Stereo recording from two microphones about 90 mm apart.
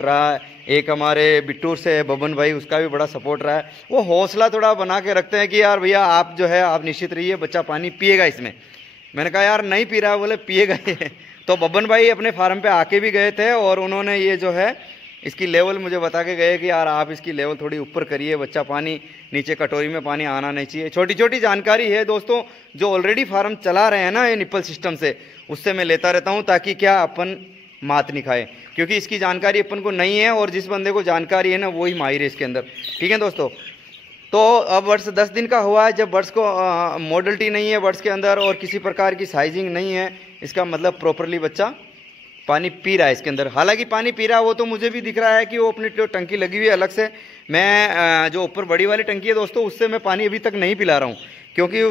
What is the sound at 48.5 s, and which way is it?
A man's voice, 20° left (ahead or behind).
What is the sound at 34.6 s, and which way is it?
A man's voice, 15° right (ahead or behind).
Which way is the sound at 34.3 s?
5° right (ahead or behind).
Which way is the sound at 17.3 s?
Centre (ahead or behind).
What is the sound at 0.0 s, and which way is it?
A man's voice, 10° left (ahead or behind).